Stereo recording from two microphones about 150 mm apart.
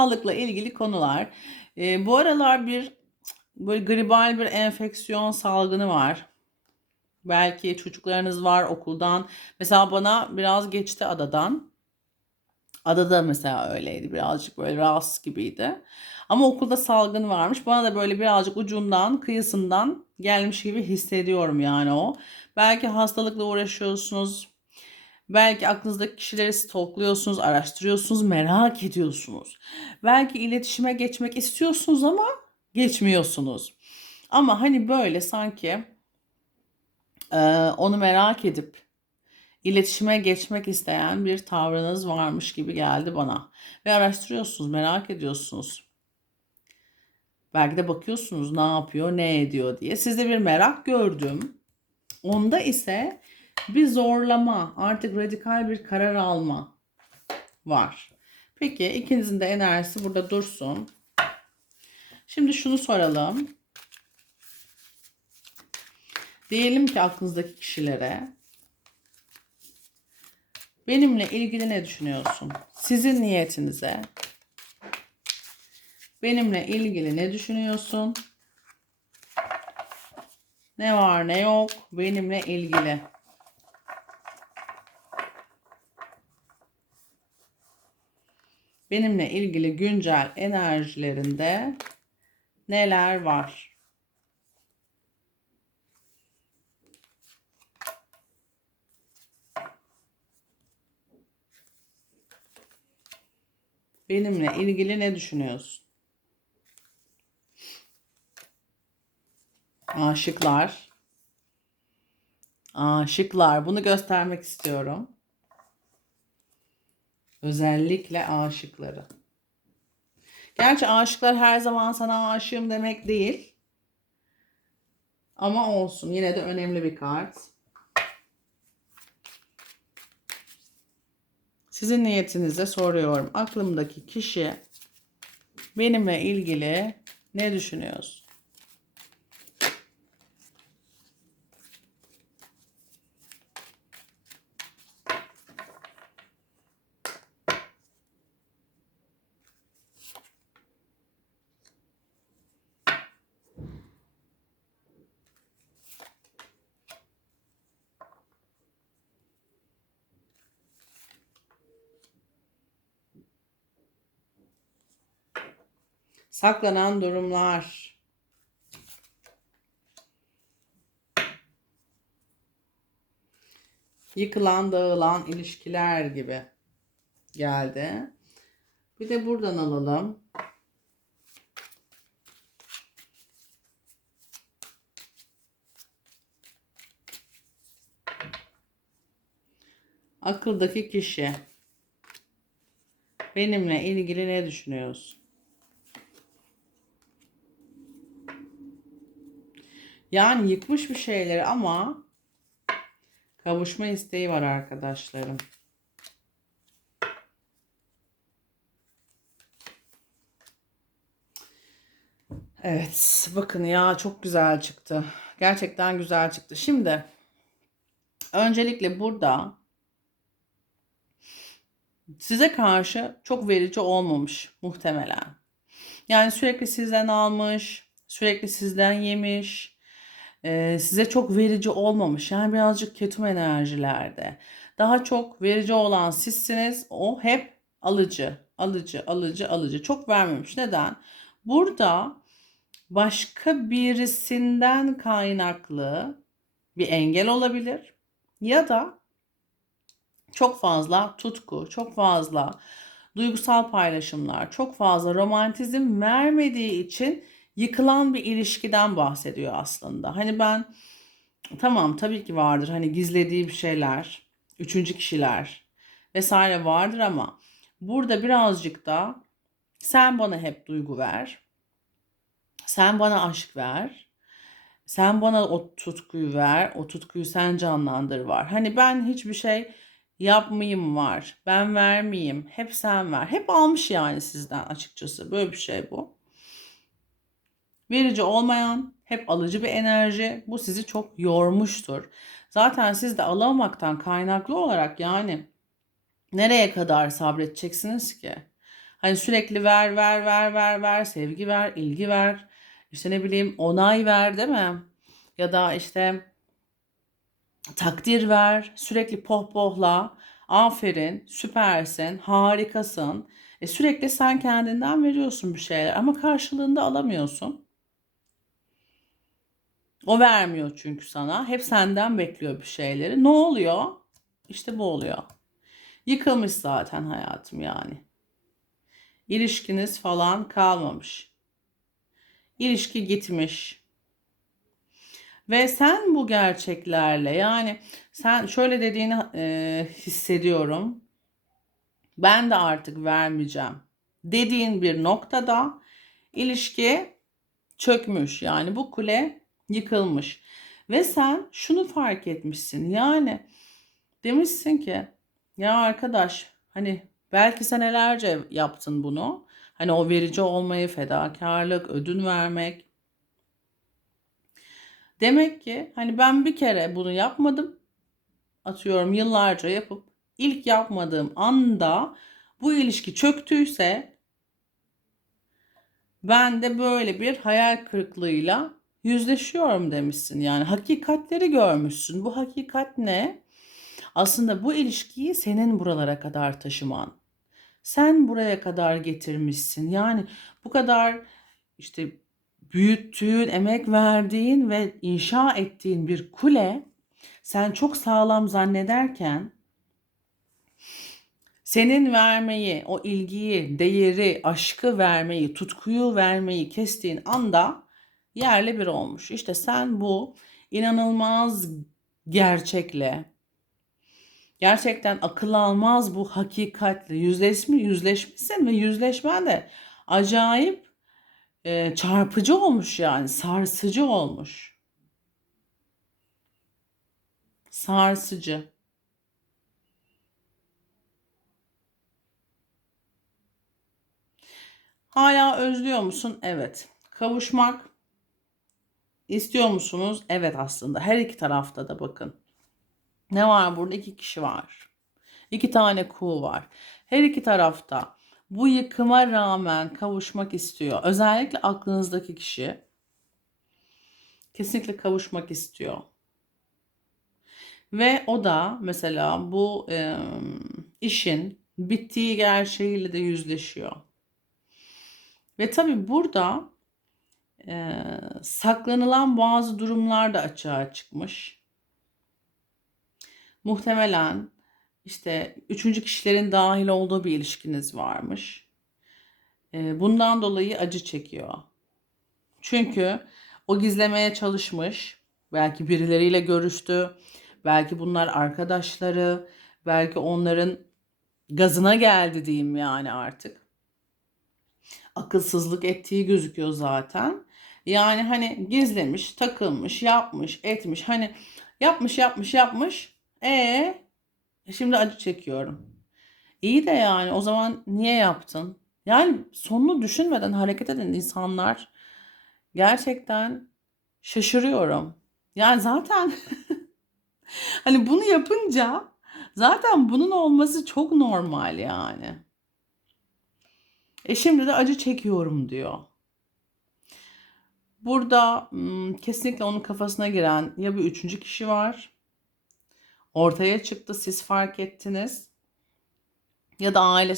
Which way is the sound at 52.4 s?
60° left (ahead or behind).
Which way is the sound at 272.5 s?
50° left (ahead or behind).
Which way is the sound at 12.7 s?
50° left (ahead or behind).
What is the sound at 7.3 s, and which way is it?
Speech, 50° left (ahead or behind).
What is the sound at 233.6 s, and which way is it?
Speech, 50° left (ahead or behind).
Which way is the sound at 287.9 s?
50° left (ahead or behind).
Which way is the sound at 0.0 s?
55° left (ahead or behind).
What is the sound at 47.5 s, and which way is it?
Speech, 55° left (ahead or behind).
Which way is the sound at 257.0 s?
55° left (ahead or behind).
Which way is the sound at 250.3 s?
55° left (ahead or behind).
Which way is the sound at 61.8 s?
60° left (ahead or behind).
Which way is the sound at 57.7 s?
60° left (ahead or behind).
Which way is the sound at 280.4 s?
50° left (ahead or behind).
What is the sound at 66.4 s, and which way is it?
Speech, 55° left (ahead or behind).